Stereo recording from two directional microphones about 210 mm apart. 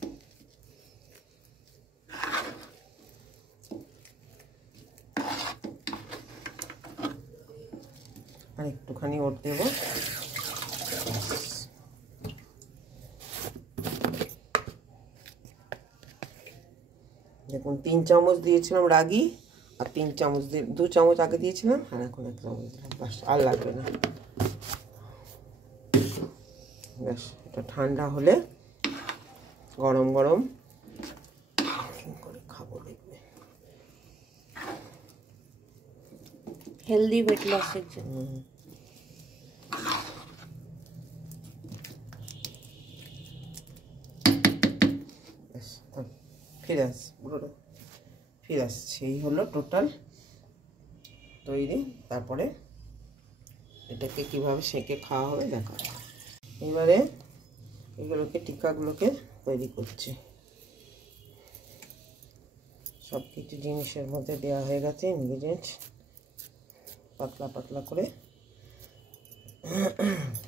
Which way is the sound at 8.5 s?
15° right (ahead or behind).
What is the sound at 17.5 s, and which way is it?
Speech, 15° right (ahead or behind).